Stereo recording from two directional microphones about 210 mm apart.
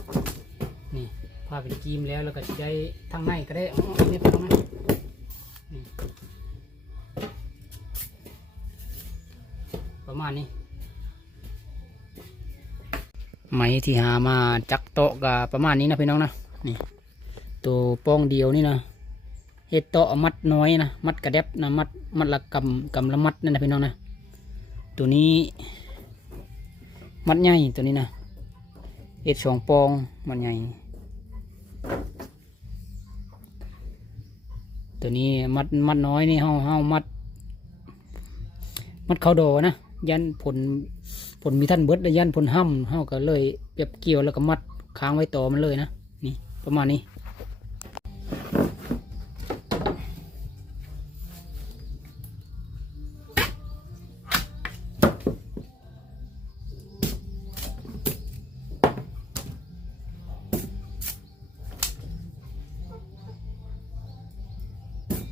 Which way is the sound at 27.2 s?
20° left (ahead or behind).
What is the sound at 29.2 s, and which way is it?
Speech, 20° left (ahead or behind).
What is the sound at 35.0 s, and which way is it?
Speech, 25° left (ahead or behind).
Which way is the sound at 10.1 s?
10° left (ahead or behind).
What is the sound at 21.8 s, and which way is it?
Speech, 20° left (ahead or behind).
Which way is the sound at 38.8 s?
25° left (ahead or behind).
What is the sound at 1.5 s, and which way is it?
Speech, 10° left (ahead or behind).